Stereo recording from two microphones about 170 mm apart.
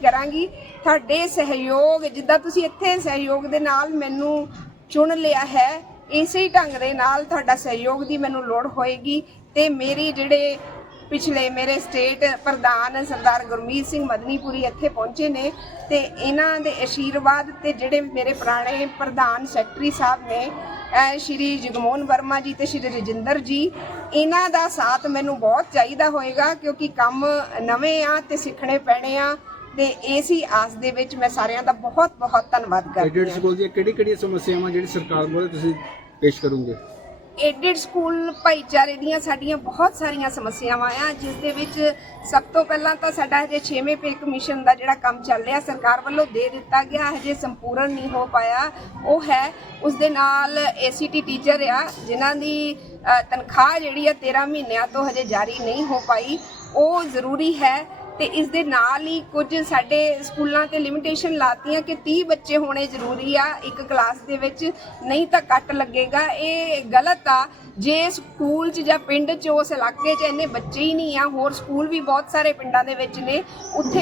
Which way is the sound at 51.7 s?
5° left (ahead or behind).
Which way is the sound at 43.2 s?
10° left (ahead or behind).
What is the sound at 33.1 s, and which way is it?
Speech, 70° right (ahead or behind).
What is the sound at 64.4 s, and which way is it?
A woman's voice, 30° left (ahead or behind).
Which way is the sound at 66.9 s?
5° left (ahead or behind).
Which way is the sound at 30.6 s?
5° left (ahead or behind).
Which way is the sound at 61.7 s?
30° left (ahead or behind).